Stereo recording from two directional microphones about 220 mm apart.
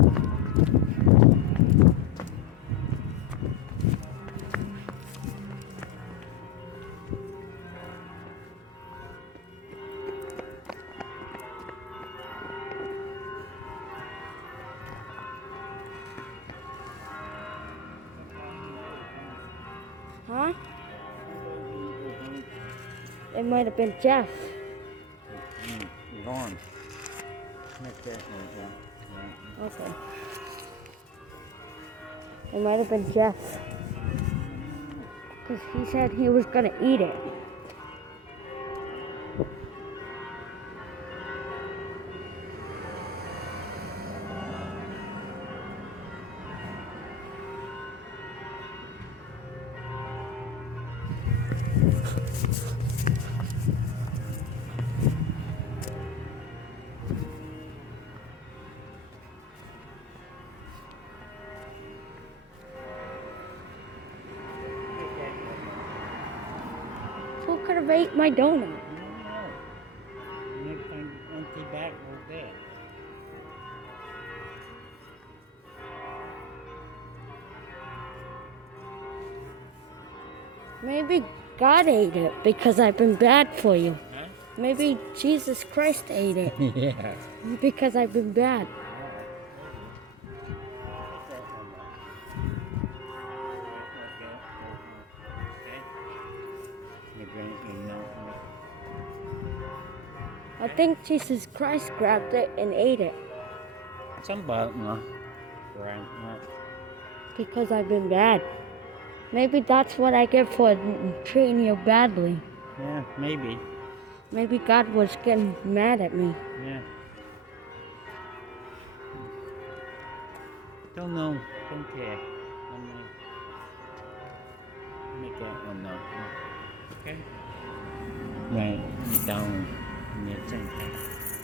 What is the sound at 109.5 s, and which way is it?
A woman's voice, 30° right (ahead or behind).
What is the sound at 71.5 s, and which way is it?
Music, 35° right (ahead or behind).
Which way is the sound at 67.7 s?
50° right (ahead or behind).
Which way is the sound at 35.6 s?
40° right (ahead or behind).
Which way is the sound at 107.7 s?
35° right (ahead or behind).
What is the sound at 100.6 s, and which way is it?
Speech, 45° right (ahead or behind).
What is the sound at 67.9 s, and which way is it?
Speech, 40° right (ahead or behind).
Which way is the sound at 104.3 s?
25° right (ahead or behind).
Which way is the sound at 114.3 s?
50° right (ahead or behind).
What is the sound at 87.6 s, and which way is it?
Speech, 40° right (ahead or behind).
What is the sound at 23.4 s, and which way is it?
Speech, 40° right (ahead or behind).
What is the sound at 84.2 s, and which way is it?
Music, 40° right (ahead or behind).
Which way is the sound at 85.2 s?
45° right (ahead or behind).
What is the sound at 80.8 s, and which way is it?
Speech, 40° right (ahead or behind).